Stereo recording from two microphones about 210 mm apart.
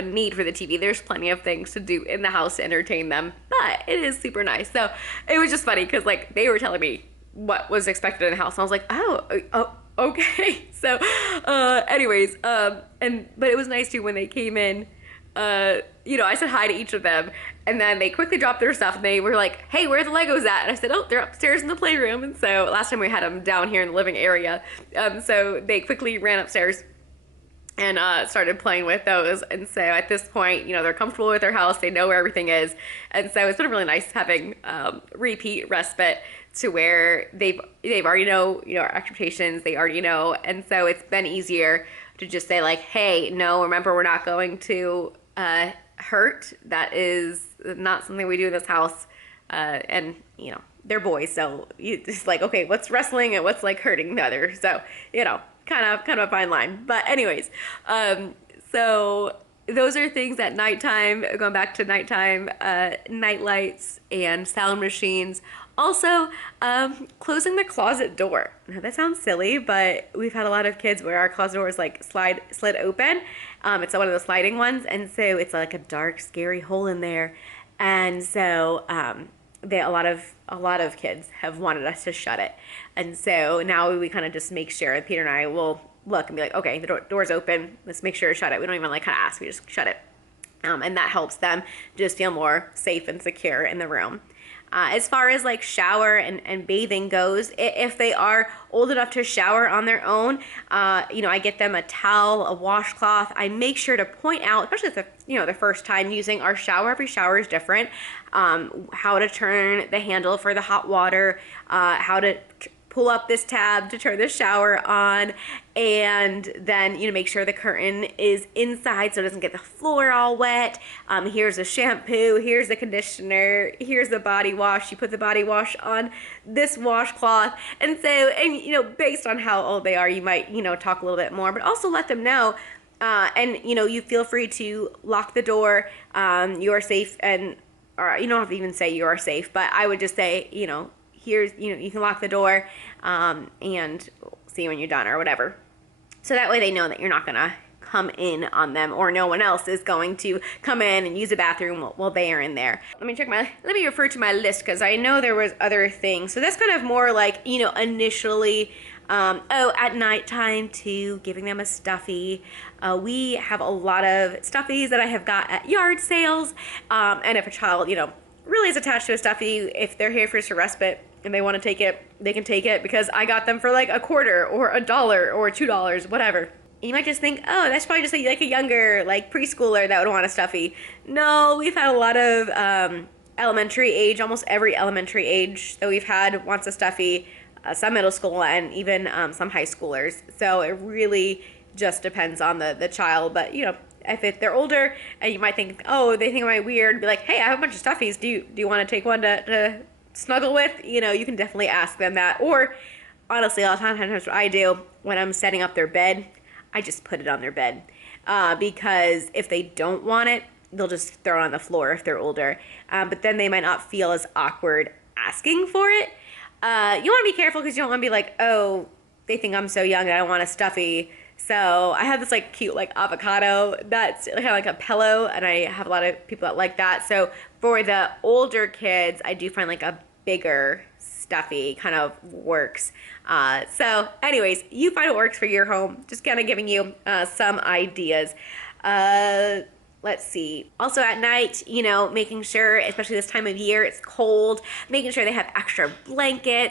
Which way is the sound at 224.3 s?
5° left (ahead or behind).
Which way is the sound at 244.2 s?
30° left (ahead or behind).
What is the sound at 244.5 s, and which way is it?
A woman's voice, 5° left (ahead or behind).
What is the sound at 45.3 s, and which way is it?
Speech, 5° left (ahead or behind).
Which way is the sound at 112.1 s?
5° left (ahead or behind).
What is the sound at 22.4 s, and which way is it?
Speech, 5° left (ahead or behind).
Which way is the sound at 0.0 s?
5° left (ahead or behind).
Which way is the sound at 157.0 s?
5° left (ahead or behind).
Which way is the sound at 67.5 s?
5° left (ahead or behind).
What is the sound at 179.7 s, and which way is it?
Speech, 5° left (ahead or behind).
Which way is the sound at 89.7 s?
10° left (ahead or behind).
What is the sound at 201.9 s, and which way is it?
A woman's voice, 10° left (ahead or behind).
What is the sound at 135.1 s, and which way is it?
Speech, 5° left (ahead or behind).